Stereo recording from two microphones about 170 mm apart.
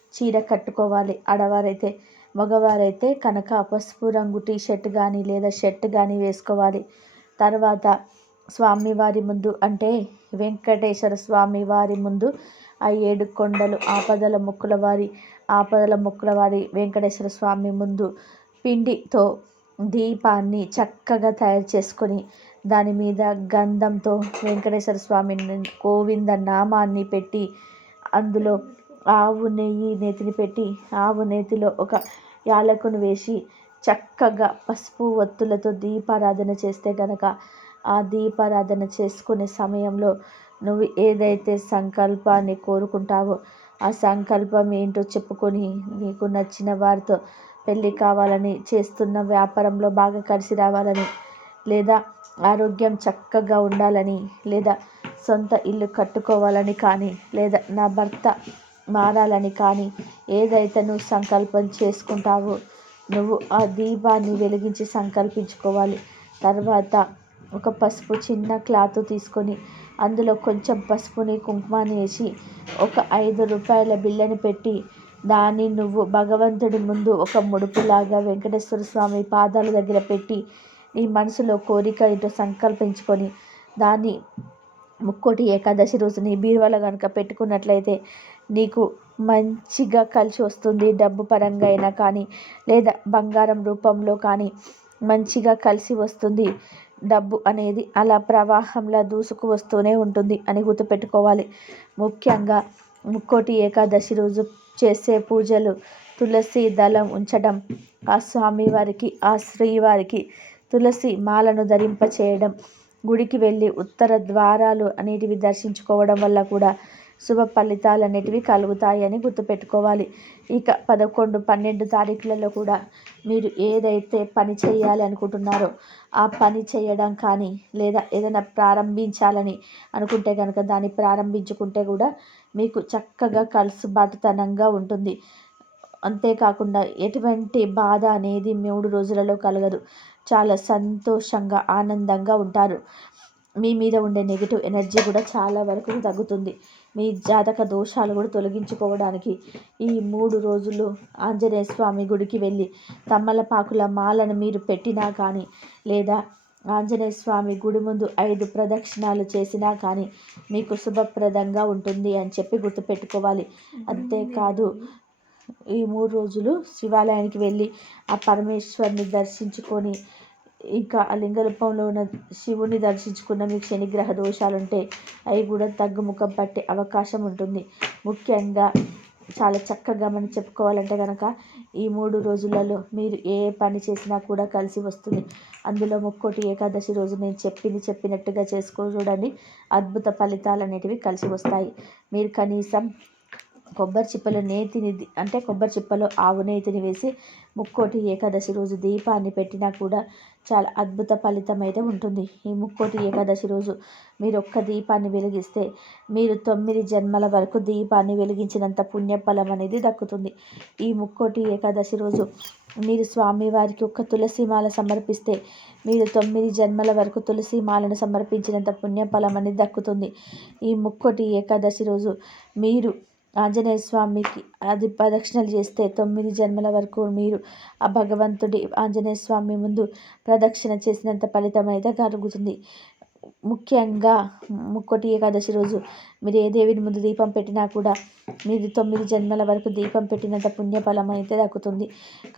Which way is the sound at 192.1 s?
25° right (ahead or behind).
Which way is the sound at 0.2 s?
25° right (ahead or behind).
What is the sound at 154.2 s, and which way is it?
Speech, 30° right (ahead or behind).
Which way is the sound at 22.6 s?
25° right (ahead or behind).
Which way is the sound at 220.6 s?
25° right (ahead or behind).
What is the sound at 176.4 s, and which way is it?
Speech, 25° right (ahead or behind).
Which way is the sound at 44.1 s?
25° right (ahead or behind).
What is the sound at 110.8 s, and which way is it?
A woman's voice, 20° right (ahead or behind).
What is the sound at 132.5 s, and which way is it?
A woman's voice, 30° right (ahead or behind).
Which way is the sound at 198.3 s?
30° right (ahead or behind).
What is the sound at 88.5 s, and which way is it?
A woman's voice, 25° right (ahead or behind).